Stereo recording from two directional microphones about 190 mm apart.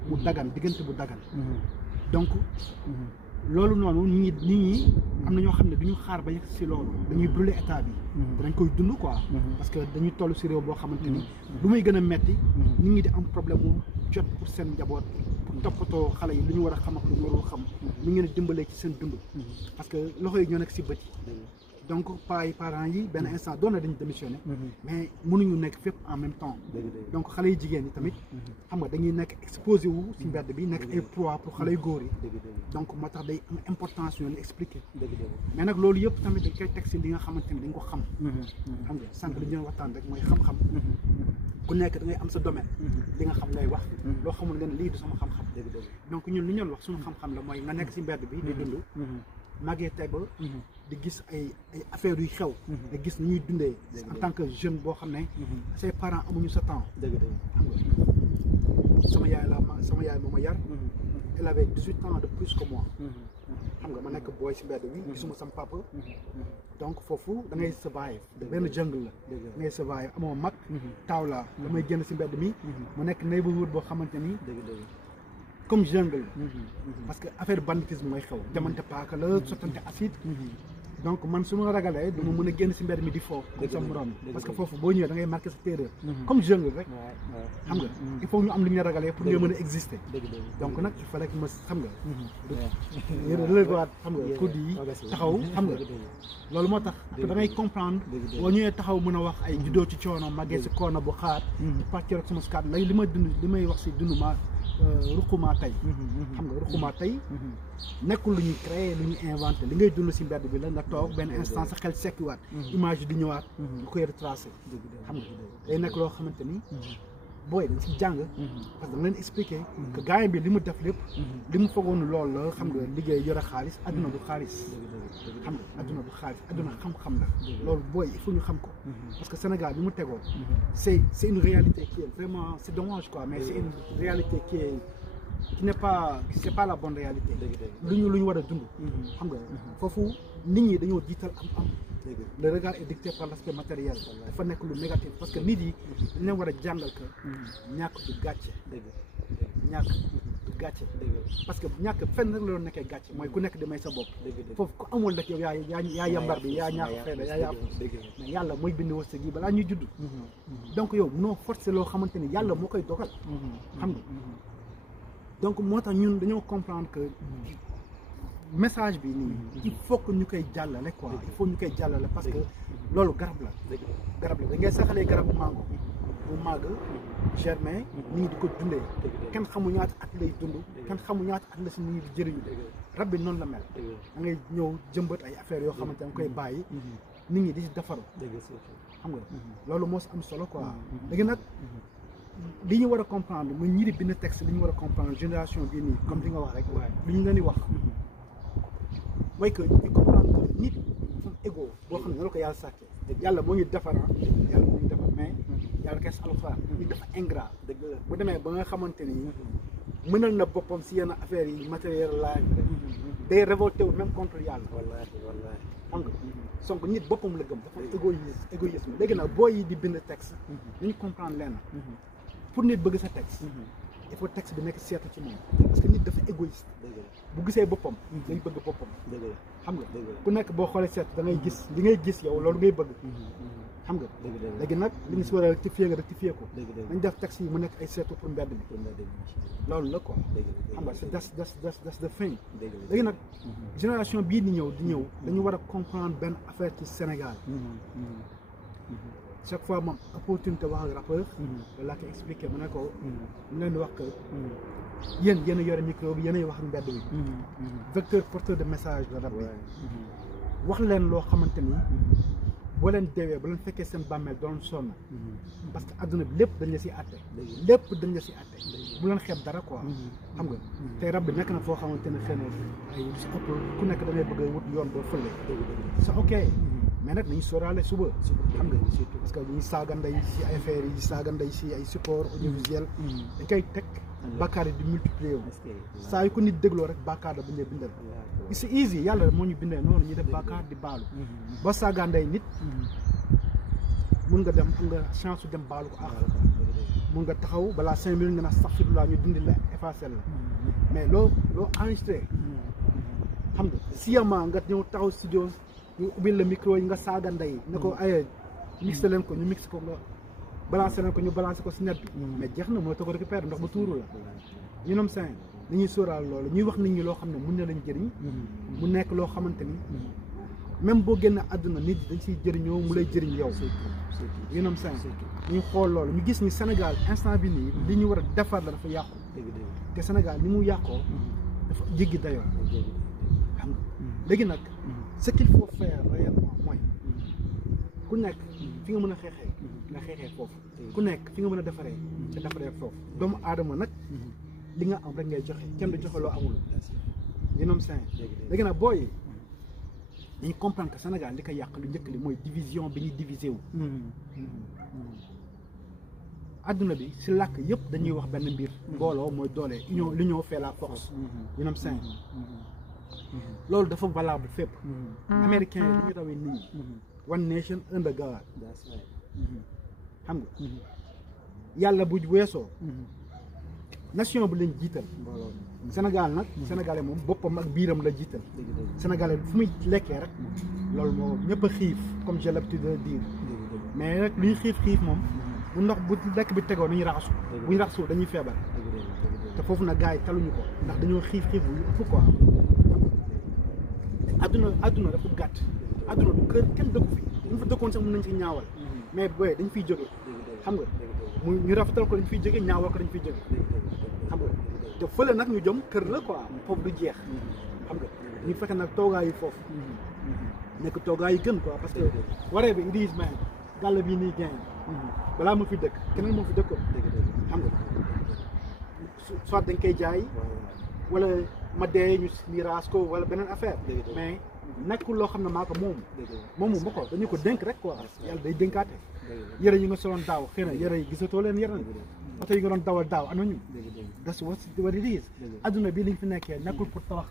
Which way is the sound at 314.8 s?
10° right (ahead or behind).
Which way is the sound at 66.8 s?
10° right (ahead or behind).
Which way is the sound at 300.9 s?
10° right (ahead or behind).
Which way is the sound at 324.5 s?
15° right (ahead or behind).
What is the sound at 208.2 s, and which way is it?
Speech, 10° right (ahead or behind).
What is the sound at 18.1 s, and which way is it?
Speech, 15° right (ahead or behind).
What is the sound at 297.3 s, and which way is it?
Speech, 10° right (ahead or behind).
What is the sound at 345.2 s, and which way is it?
Speech, 15° right (ahead or behind).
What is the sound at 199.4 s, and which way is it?
Speech, 10° right (ahead or behind).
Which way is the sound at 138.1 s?
15° right (ahead or behind).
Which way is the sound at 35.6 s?
10° right (ahead or behind).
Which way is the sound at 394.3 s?
5° right (ahead or behind).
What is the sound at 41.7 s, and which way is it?
Speech, 15° right (ahead or behind).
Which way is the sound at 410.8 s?
10° right (ahead or behind).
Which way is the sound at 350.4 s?
10° right (ahead or behind).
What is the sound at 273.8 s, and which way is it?
A man's voice, 10° right (ahead or behind).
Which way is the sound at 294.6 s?
15° right (ahead or behind).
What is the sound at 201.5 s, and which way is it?
Speech, 15° right (ahead or behind).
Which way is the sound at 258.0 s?
15° right (ahead or behind).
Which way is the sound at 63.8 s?
15° right (ahead or behind).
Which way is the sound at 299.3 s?
10° right (ahead or behind).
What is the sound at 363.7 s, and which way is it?
Speech, 15° right (ahead or behind).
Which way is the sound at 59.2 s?
10° right (ahead or behind).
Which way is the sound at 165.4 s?
15° right (ahead or behind).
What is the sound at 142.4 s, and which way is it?
Speech, 10° right (ahead or behind).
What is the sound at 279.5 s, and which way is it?
Speech, 15° right (ahead or behind).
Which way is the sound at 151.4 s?
10° right (ahead or behind).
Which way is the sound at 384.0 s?
10° right (ahead or behind).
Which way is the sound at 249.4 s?
15° right (ahead or behind).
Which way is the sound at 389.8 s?
10° right (ahead or behind).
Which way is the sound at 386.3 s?
10° right (ahead or behind).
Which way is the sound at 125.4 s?
10° right (ahead or behind).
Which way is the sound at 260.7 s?
15° right (ahead or behind).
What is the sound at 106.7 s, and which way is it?
Speech, 10° right (ahead or behind).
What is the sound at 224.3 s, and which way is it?
Speech, 15° right (ahead or behind).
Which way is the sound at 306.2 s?
10° right (ahead or behind).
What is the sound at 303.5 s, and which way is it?
Speech, 15° right (ahead or behind).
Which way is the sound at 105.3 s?
10° right (ahead or behind).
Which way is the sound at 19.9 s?
10° right (ahead or behind).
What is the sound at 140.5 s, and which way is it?
Speech, 15° right (ahead or behind).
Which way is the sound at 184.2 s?
15° right (ahead or behind).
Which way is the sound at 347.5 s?
10° right (ahead or behind).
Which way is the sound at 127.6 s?
10° right (ahead or behind).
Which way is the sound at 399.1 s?
10° right (ahead or behind).